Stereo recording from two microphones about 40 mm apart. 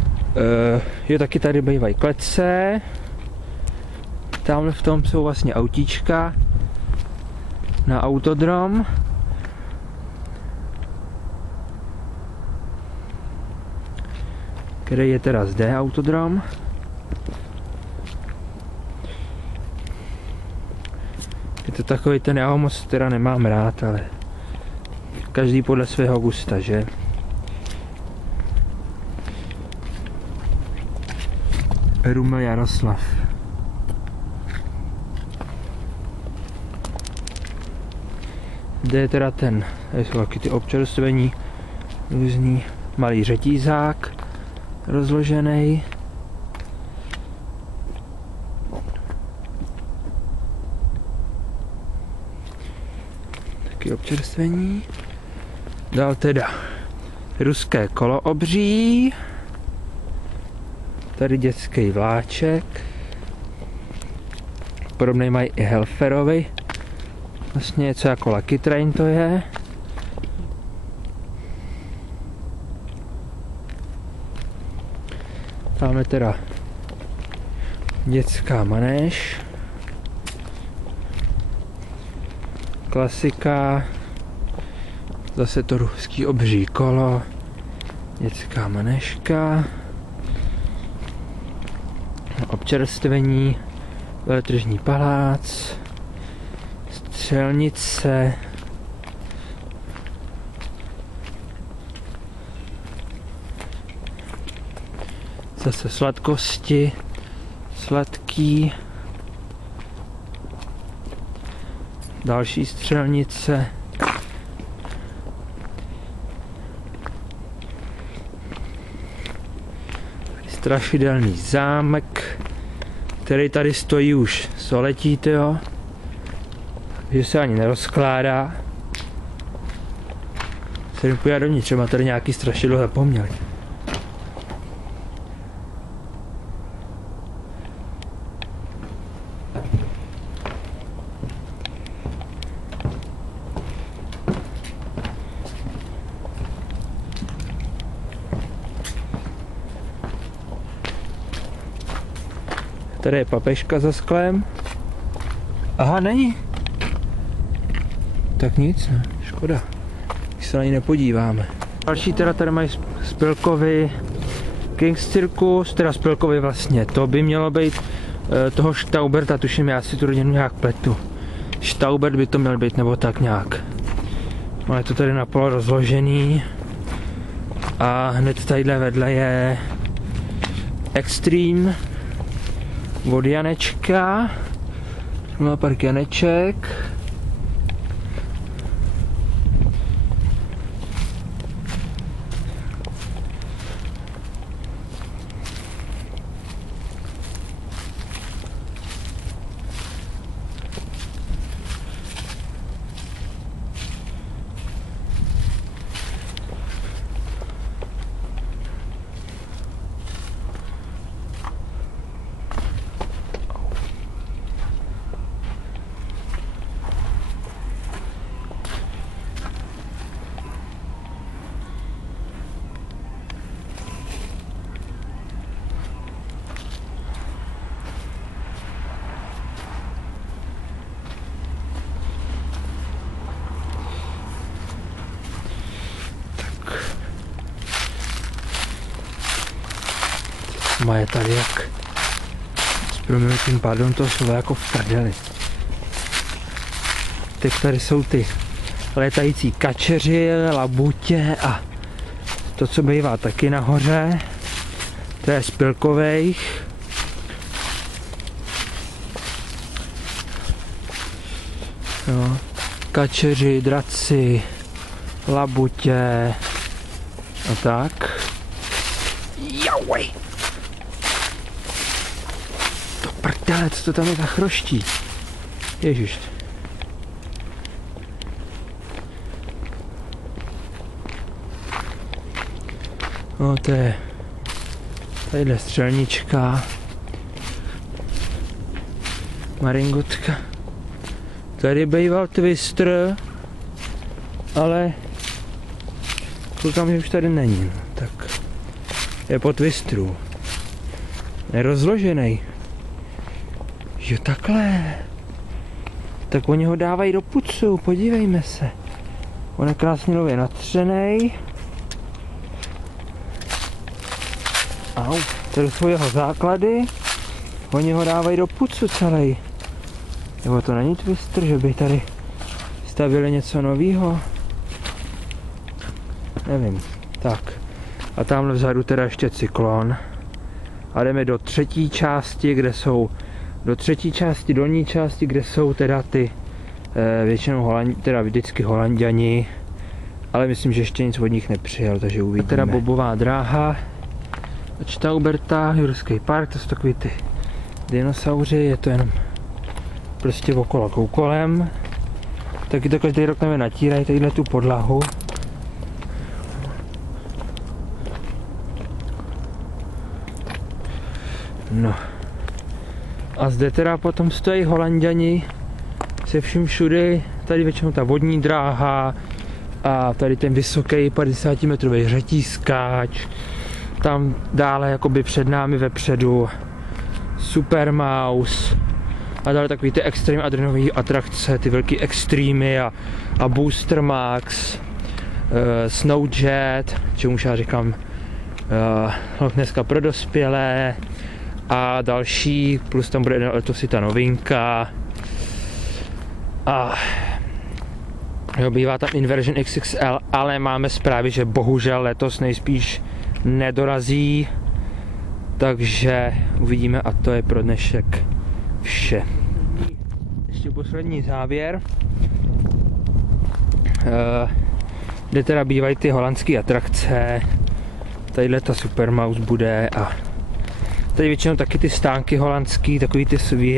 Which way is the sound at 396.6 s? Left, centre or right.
Centre.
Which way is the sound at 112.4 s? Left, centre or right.
Centre.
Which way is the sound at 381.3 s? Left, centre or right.
Centre.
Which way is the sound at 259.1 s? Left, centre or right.
Centre.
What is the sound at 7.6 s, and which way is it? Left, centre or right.
Speech, centre.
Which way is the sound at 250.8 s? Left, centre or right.
Left.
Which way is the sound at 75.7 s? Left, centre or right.
Centre.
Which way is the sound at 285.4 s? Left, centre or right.
Centre.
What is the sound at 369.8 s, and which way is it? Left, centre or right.
Speech, centre.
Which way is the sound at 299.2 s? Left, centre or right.
Centre.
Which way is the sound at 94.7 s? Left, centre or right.
Centre.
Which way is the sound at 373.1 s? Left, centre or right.
Left.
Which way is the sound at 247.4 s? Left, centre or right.
Centre.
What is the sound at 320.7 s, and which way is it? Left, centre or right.
Speech, left.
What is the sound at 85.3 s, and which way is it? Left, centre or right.
Speech, centre.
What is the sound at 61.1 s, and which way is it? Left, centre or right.
Speech, centre.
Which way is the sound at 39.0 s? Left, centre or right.
Left.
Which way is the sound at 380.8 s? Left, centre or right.
Centre.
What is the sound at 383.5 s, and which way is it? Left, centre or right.
Speech, left.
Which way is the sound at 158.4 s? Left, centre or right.
Centre.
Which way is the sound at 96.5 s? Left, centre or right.
Centre.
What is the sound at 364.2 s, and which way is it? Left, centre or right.
Speech, left.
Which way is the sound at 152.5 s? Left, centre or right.
Centre.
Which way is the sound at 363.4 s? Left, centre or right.
Centre.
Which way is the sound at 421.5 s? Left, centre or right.
Centre.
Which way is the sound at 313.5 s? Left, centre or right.
Centre.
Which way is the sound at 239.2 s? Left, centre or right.
Centre.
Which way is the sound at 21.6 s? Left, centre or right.
Centre.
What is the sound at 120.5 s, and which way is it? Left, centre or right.
Speech, centre.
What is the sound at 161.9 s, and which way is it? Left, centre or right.
Speech, centre.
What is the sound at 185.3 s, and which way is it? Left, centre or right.
Speech, centre.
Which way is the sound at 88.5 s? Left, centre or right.
Centre.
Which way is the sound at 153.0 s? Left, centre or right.
Centre.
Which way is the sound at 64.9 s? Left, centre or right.
Centre.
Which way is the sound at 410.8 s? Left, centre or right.
Left.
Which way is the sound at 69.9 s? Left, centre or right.
Centre.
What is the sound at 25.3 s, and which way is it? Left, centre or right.
Speech, centre.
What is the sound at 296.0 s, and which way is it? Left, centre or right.
Walk, centre.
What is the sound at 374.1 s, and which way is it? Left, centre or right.
Speech, centre.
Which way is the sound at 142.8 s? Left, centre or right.
Centre.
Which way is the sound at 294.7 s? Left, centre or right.
Left.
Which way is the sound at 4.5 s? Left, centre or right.
Centre.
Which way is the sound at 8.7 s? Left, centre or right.
Centre.